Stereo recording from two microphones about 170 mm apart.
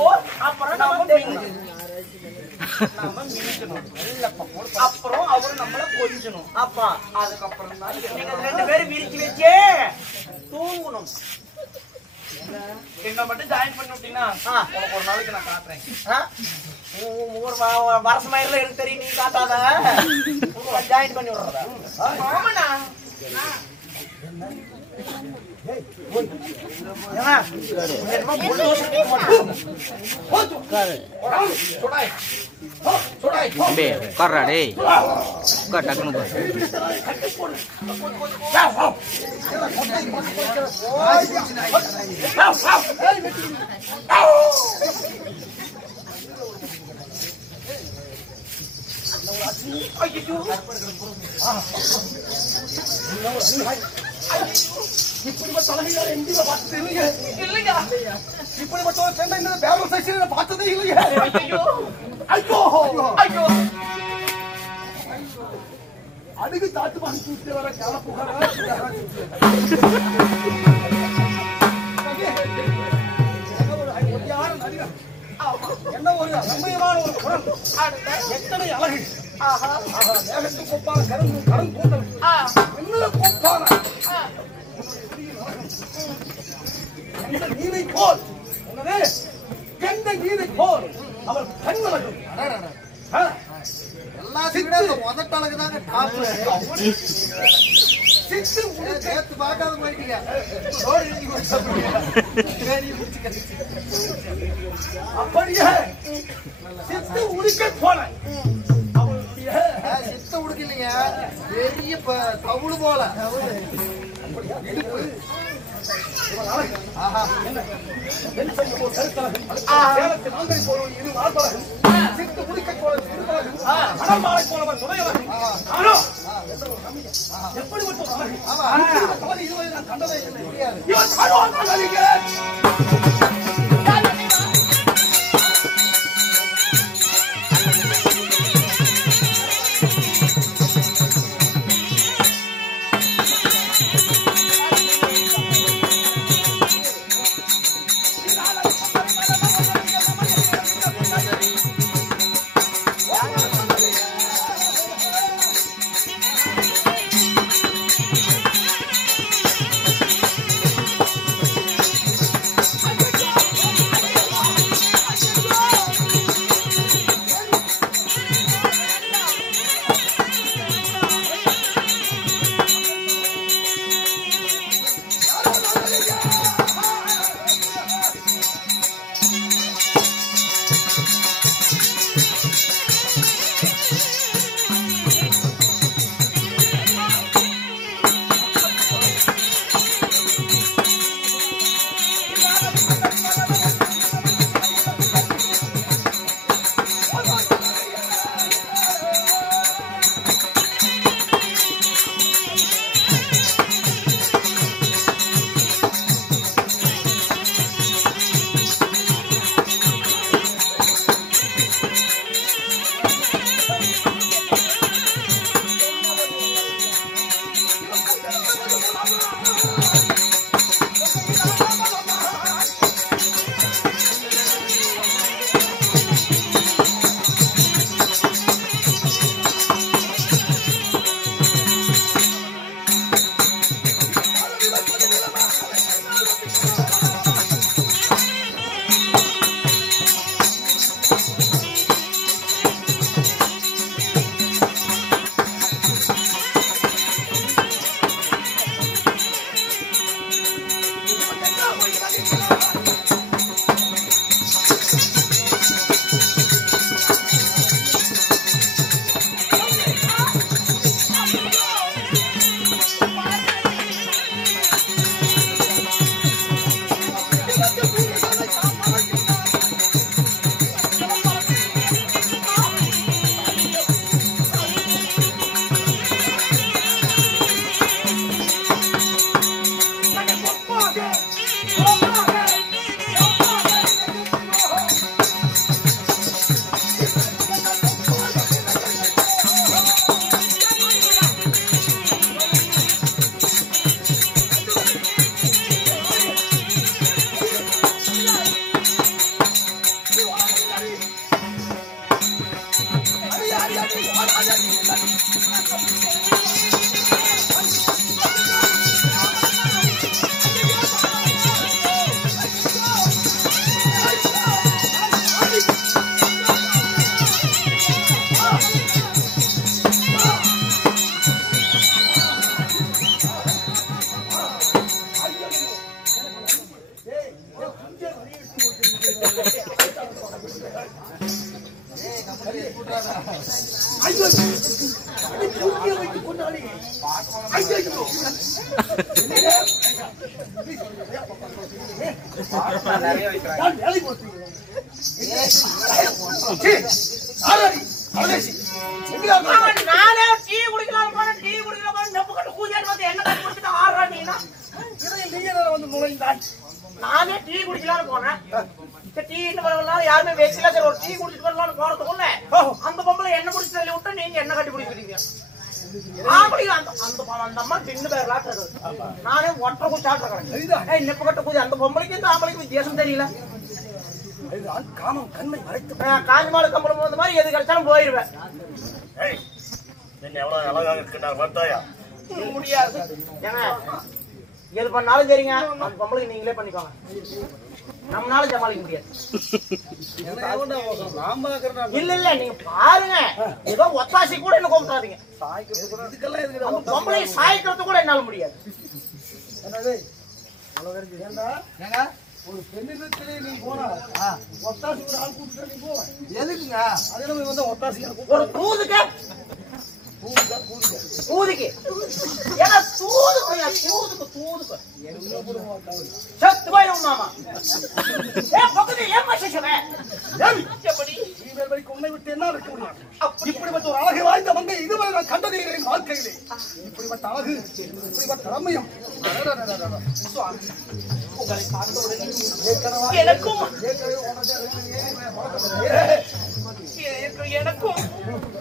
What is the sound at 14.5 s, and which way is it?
Speech, 10° right (ahead or behind).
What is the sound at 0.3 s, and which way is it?
Speech, 10° right (ahead or behind).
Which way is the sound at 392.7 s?
20° left (ahead or behind).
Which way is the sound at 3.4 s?
Centre (ahead or behind).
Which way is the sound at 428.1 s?
10° left (ahead or behind).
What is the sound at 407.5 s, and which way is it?
A woman's voice, 5° left (ahead or behind).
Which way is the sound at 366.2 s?
10° left (ahead or behind).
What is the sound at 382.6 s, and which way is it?
Speech, 10° right (ahead or behind).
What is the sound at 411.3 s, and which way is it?
A woman's voice, 10° left (ahead or behind).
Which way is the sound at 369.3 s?
15° left (ahead or behind).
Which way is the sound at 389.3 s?
5° left (ahead or behind).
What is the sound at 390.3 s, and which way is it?
Speech, 5° left (ahead or behind).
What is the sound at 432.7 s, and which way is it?
Speech, 5° right (ahead or behind).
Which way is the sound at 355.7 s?
15° left (ahead or behind).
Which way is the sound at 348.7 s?
Centre (ahead or behind).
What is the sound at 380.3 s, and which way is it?
Speech, 15° left (ahead or behind).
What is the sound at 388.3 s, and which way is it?
Speech, 20° left (ahead or behind).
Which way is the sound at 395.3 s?
15° right (ahead or behind).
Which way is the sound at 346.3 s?
Centre (ahead or behind).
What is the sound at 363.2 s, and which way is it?
Speech, 10° left (ahead or behind).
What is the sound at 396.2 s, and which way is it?
A man's voice, 5° left (ahead or behind).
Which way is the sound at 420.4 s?
10° left (ahead or behind).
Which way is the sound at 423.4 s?
10° left (ahead or behind).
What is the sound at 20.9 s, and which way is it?
Speech, 10° right (ahead or behind).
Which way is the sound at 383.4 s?
15° left (ahead or behind).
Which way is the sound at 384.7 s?
15° left (ahead or behind).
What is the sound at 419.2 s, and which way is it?
A woman's voice, 10° right (ahead or behind).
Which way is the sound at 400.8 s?
50° right (ahead or behind).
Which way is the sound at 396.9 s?
15° left (ahead or behind).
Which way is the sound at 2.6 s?
5° left (ahead or behind).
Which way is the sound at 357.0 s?
5° left (ahead or behind).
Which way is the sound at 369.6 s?
15° left (ahead or behind).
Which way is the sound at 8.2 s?
10° right (ahead or behind).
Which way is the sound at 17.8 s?
10° right (ahead or behind).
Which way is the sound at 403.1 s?
50° right (ahead or behind).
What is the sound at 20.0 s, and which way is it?
Speech, 5° left (ahead or behind).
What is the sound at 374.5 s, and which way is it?
Speech, 15° left (ahead or behind).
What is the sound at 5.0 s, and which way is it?
Speech, 5° right (ahead or behind).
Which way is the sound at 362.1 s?
15° left (ahead or behind).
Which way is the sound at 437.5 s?
Centre (ahead or behind).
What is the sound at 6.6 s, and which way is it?
Speech, 5° right (ahead or behind).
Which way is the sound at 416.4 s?
10° left (ahead or behind).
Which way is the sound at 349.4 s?
5° right (ahead or behind).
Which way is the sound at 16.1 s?
5° right (ahead or behind).